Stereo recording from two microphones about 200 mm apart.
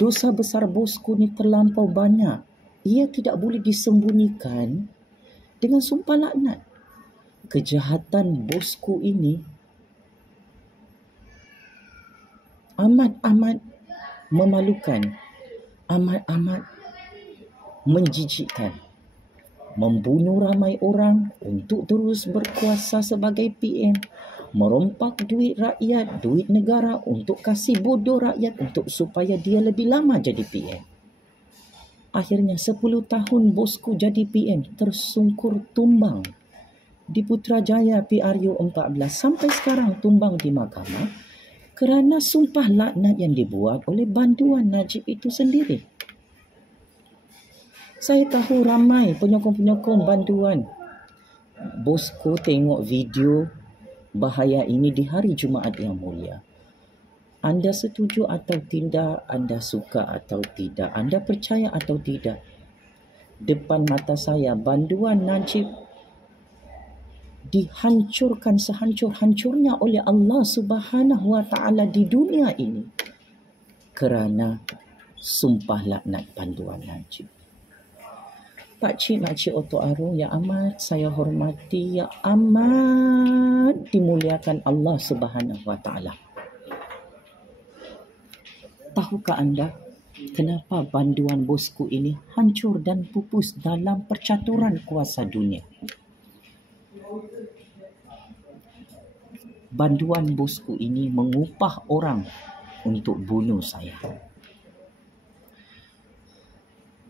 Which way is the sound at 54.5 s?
20° left (ahead or behind).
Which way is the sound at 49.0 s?
20° left (ahead or behind).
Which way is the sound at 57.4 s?
20° left (ahead or behind).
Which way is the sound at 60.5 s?
20° left (ahead or behind).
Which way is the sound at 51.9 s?
65° left (ahead or behind).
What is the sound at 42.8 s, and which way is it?
Speech, 25° left (ahead or behind).